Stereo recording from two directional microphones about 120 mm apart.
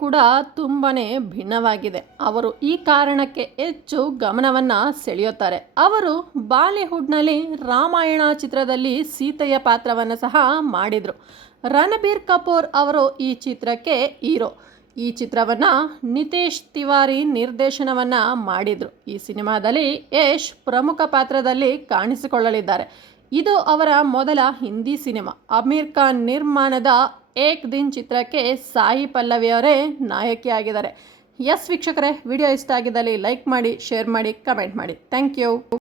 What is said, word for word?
ಕೂಡ ತುಂಬಾ ಭಿನ್ನವಾಗಿದೆ. ಅವರು ಈ ಕಾರಣಕ್ಕೆ ಹೆಚ್ಚು ಗಮನವನ್ನು ಸೆಳೆಯುತ್ತಾರೆ. ಅವರು ಬಾಲಿವುಡ್ನಲ್ಲಿ ರಾಮಾಯಣ ಚಿತ್ರದಲ್ಲಿ ಸೀತೆಯ ಪಾತ್ರವನ್ನು ಸಹ ಮಾಡಿದರು. ರಣಬೀರ್ ಕಪೂರ್ ಅವರು ಈ ಚಿತ್ರಕ್ಕೆ ಹೀರೋ. ಈ ಚಿತ್ರವನ್ನು ನಿತೇಶ್ ತಿವಾರಿ ನಿರ್ದೇಶನವನ್ನು ಮಾಡಿದರು. ಈ ಸಿನಿಮಾದಲ್ಲಿ ಯಶ್ ಪ್ರಮುಖ ಪಾತ್ರದಲ್ಲಿ ಕಾಣಿಸಿಕೊಳ್ಳಲಿದ್ದಾರೆ. ಇದು ಅವರ ಮೊದಲ ಹಿಂದಿ ಸಿನಿಮಾ. ಅಮೀರ್ ಖಾನ್ ನಿರ್ಮಾಣದ ಏಕ್ ದಿನ್ ಚಿತ್ರಕ್ಕೆ ಸಾಯಿ ಪಲ್ಲವಿ ಅವರೇ ನಾಯಕಿಯಾಗಿದ್ದಾರೆ. ಎಸ್ ವೀಕ್ಷಕರೇ, ವಿಡಿಯೋ ಇಷ್ಟ ಆಗಿದ್ದಲ್ಲಿ ಲೈಕ್ ಮಾಡಿ, ಶೇರ್ ಮಾಡಿ, ಕಮೆಂಟ್ ಮಾಡಿ. Thank you.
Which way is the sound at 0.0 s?
50° right (ahead or behind).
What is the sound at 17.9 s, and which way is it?
A woman's voice, 45° right (ahead or behind).